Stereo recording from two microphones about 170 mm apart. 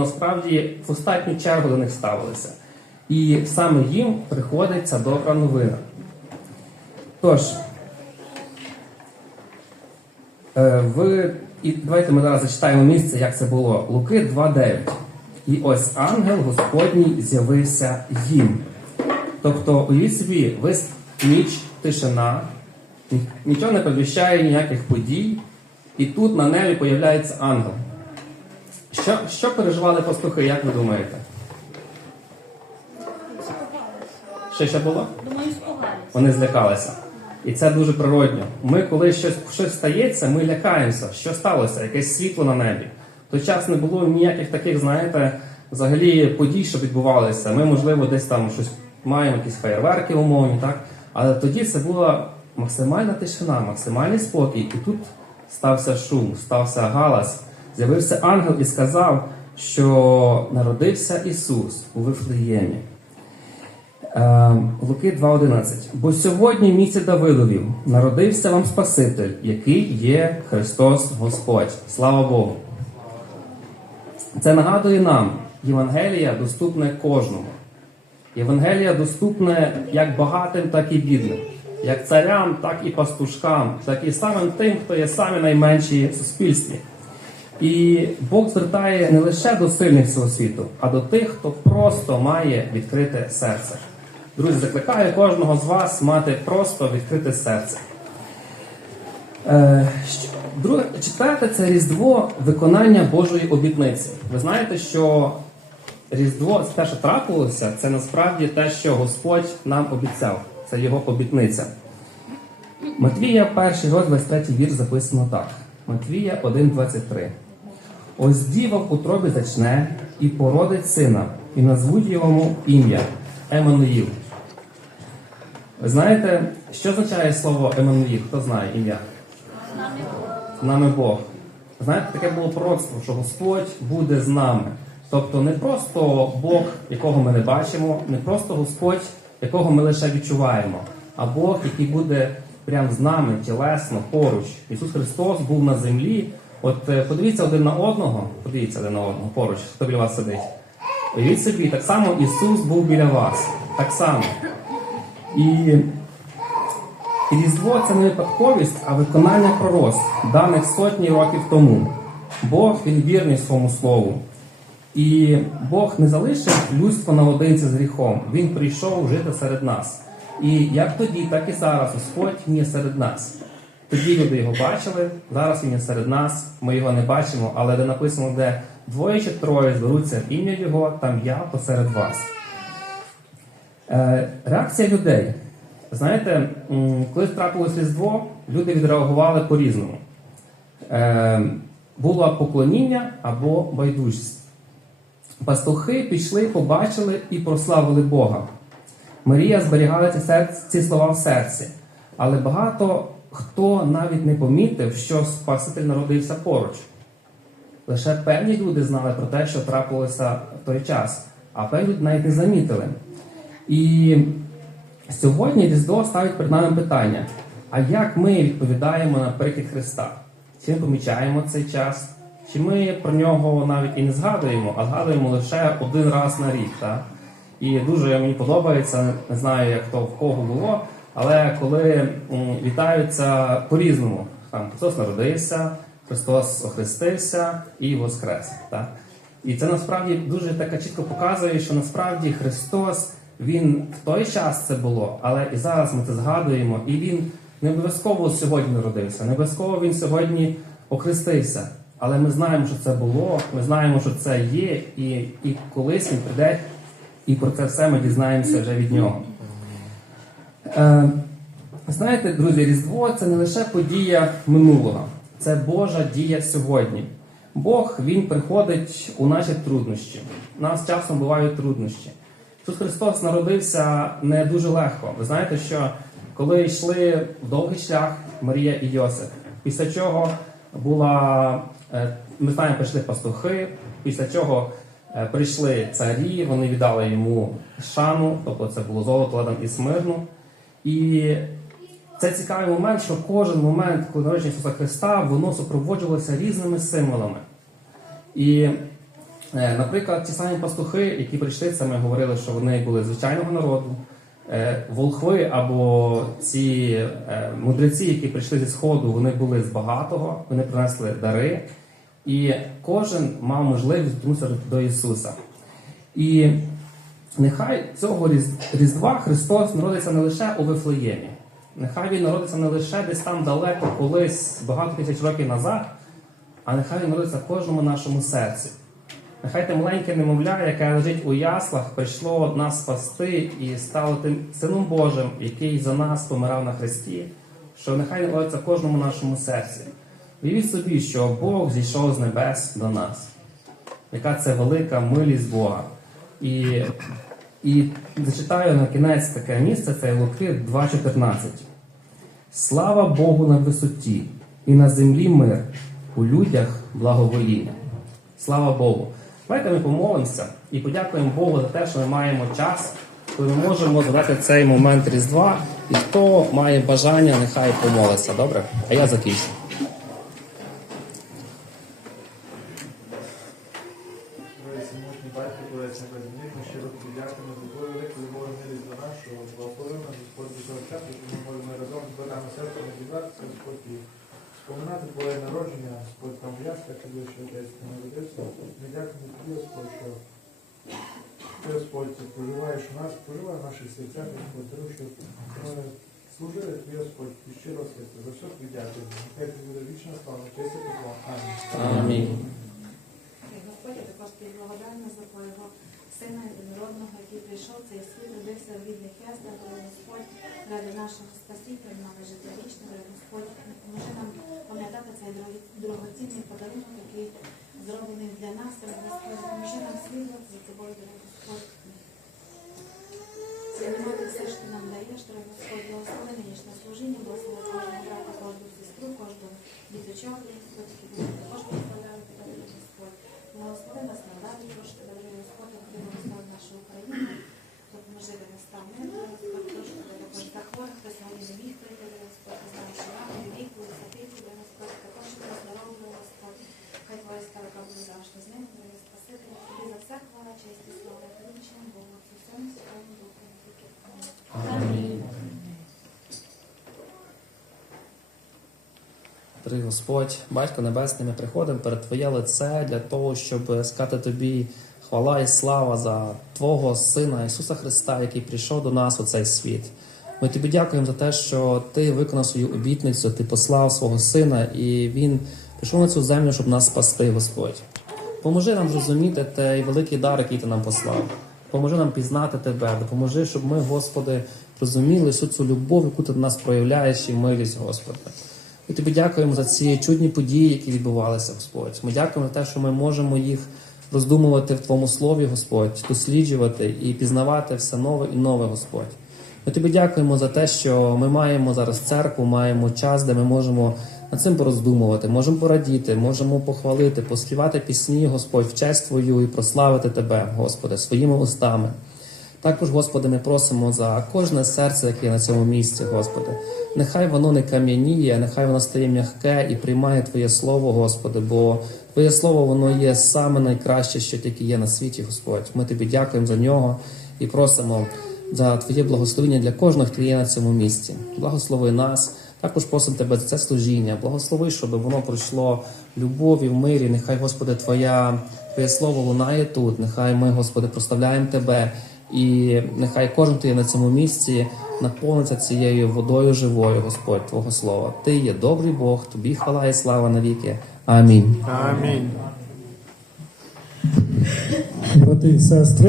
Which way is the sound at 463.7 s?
45° left (ahead or behind).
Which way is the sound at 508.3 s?
55° left (ahead or behind).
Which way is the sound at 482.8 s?
15° left (ahead or behind).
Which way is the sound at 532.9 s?
55° left (ahead or behind).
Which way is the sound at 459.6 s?
50° left (ahead or behind).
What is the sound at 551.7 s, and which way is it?
Mantra, 10° right (ahead or behind).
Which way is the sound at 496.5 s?
50° left (ahead or behind).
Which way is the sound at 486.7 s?
45° left (ahead or behind).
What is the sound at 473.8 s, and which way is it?
Speech, 60° left (ahead or behind).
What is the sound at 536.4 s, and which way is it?
Speech, 30° left (ahead or behind).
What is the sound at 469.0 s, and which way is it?
Speech, 50° left (ahead or behind).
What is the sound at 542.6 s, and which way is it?
Speech, 50° left (ahead or behind).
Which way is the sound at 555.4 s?
50° left (ahead or behind).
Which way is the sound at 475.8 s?
55° left (ahead or behind).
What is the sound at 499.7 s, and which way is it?
A man's voice, 50° left (ahead or behind).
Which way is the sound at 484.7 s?
50° left (ahead or behind).